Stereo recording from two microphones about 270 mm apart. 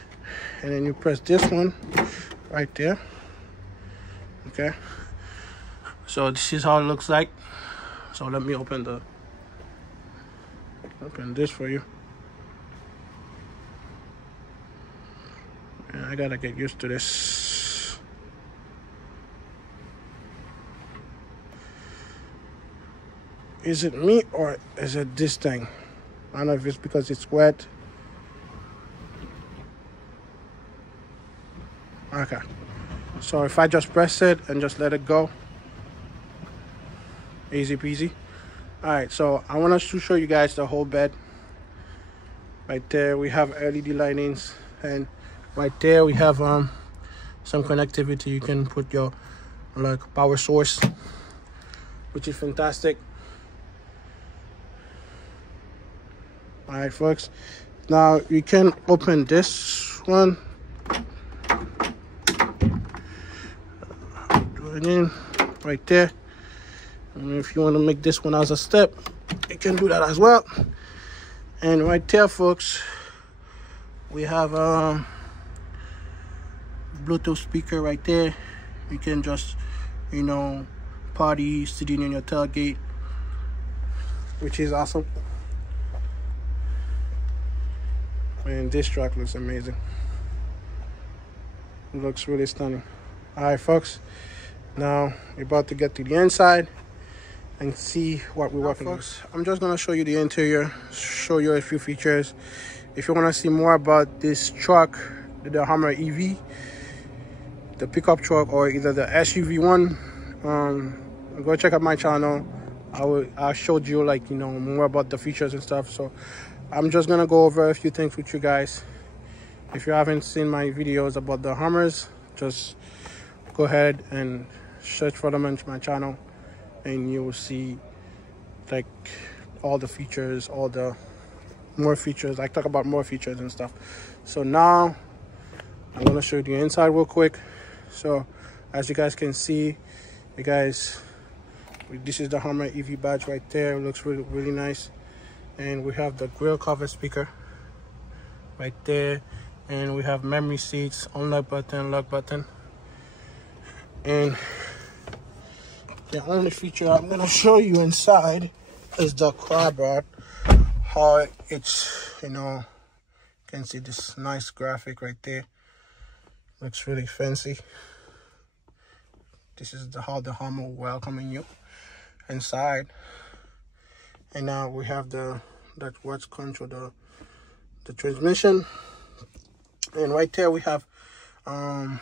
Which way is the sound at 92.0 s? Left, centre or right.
Centre.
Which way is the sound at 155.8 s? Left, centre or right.
Right.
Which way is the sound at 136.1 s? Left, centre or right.
Centre.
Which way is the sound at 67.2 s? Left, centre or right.
Centre.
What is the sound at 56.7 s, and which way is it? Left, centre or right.
Speech, centre.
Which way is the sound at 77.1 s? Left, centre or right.
Centre.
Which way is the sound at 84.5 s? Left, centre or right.
Centre.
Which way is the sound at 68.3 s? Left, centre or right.
Centre.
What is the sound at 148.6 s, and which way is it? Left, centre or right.
Speech, centre.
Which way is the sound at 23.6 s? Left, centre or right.
Centre.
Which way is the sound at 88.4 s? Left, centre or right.
Centre.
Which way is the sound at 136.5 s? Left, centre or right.
Centre.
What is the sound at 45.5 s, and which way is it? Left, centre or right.
Speech, centre.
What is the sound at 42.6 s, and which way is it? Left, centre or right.
Speech, centre.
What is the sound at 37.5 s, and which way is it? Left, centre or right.
Speech, centre.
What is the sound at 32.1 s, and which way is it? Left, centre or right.
Speech, centre.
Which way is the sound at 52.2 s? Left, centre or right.
Centre.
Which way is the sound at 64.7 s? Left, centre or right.
Centre.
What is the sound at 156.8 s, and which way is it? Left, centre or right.
Speech, right.